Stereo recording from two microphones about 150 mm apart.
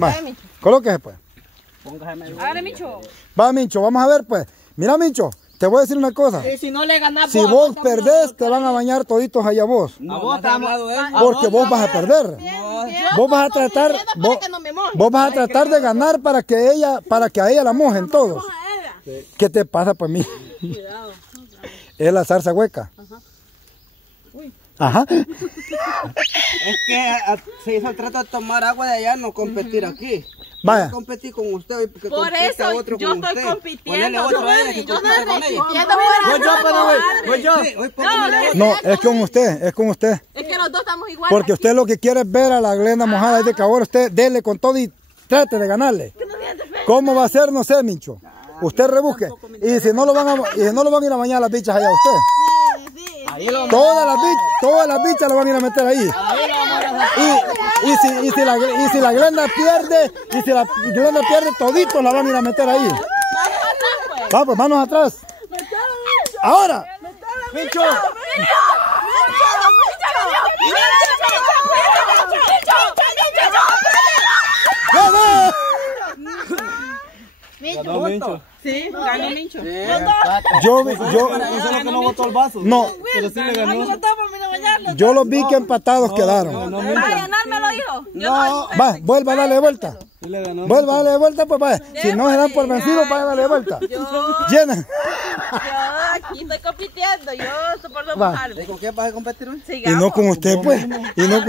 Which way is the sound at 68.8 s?
45° left (ahead or behind).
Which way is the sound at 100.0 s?
Centre (ahead or behind).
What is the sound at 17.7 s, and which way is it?
Speech, 10° right (ahead or behind).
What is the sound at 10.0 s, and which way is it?
A man's voice, 40° left (ahead or behind).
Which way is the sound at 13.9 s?
35° left (ahead or behind).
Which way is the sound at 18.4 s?
40° left (ahead or behind).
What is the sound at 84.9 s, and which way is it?
Speech, 10° left (ahead or behind).